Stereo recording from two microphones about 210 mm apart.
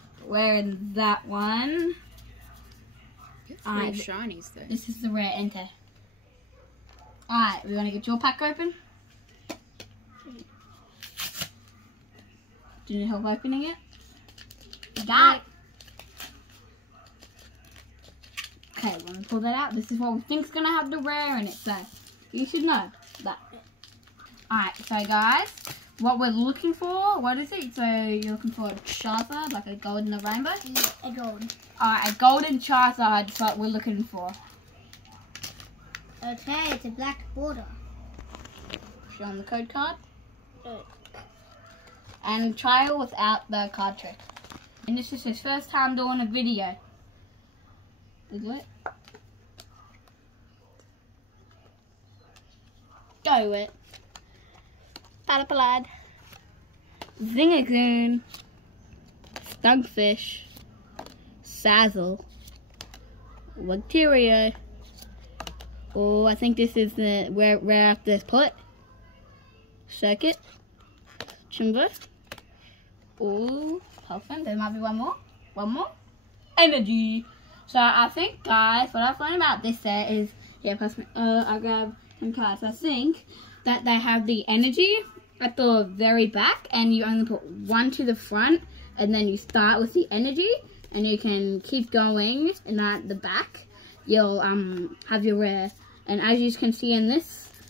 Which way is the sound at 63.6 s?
40° right (ahead or behind).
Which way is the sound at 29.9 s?
15° right (ahead or behind).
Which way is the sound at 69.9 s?
40° right (ahead or behind).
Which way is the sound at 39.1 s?
20° right (ahead or behind).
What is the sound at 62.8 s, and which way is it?
Typewriter, centre (ahead or behind).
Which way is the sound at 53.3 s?
30° right (ahead or behind).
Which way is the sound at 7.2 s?
20° right (ahead or behind).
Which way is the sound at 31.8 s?
15° right (ahead or behind).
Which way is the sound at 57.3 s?
35° right (ahead or behind).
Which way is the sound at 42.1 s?
15° right (ahead or behind).